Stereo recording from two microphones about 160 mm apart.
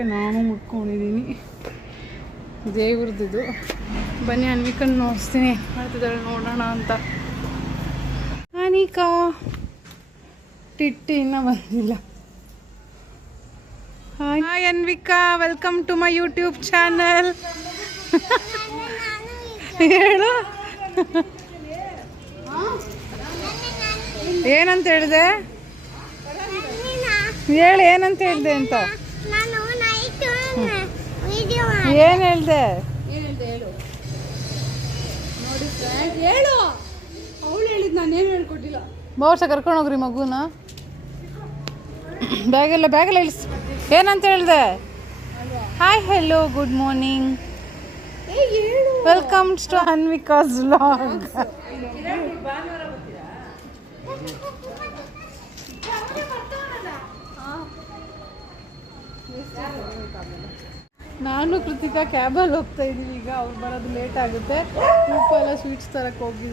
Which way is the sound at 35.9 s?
90° right.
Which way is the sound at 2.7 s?
30° left (ahead or behind).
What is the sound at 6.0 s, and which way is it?
Speech, centre (ahead or behind).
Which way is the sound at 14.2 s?
Centre (ahead or behind).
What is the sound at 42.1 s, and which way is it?
A woman's voice, 15° right (ahead or behind).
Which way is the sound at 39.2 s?
Centre (ahead or behind).